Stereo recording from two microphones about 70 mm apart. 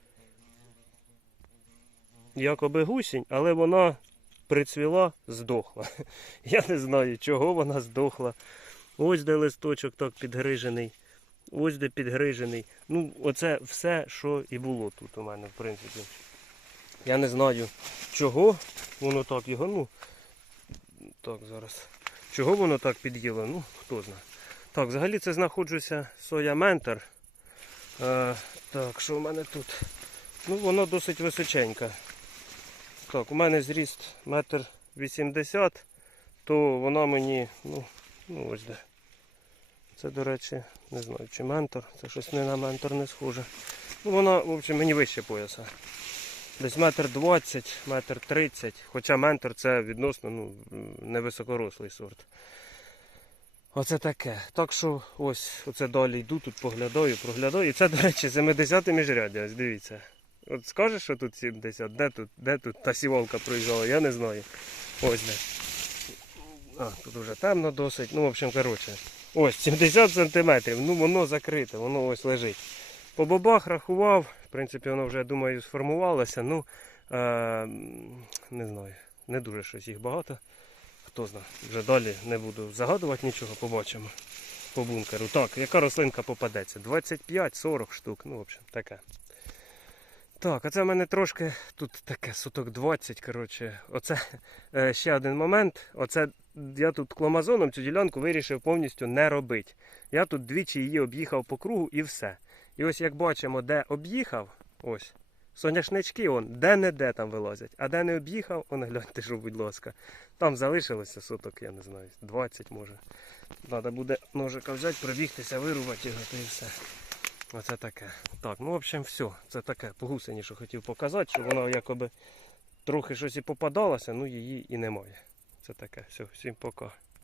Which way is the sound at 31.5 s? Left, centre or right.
Left.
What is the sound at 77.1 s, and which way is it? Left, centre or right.
Speech, left.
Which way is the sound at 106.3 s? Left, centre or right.
Left.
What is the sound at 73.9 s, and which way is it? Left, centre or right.
Speech, left.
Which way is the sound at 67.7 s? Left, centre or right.
Left.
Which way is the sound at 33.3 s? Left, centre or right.
Left.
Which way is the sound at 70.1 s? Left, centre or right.
Left.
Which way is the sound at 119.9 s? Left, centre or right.
Left.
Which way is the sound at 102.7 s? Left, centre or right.
Left.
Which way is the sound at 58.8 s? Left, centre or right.
Left.